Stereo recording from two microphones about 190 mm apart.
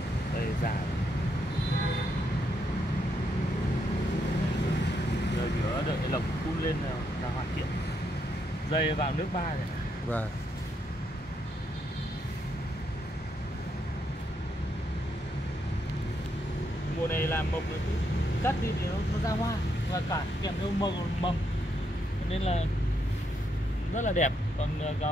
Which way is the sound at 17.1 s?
10° left (ahead or behind).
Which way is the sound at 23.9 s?
40° left (ahead or behind).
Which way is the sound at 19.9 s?
20° left (ahead or behind).